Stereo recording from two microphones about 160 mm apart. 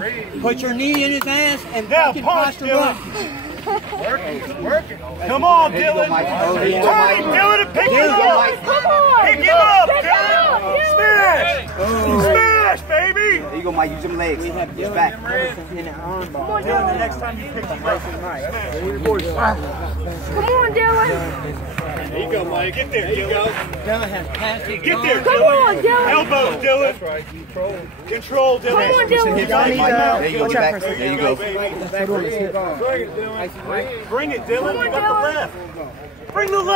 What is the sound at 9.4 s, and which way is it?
Speech, 20° left (ahead or behind).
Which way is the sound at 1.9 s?
30° left (ahead or behind).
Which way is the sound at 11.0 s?
15° left (ahead or behind).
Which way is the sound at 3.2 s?
30° right (ahead or behind).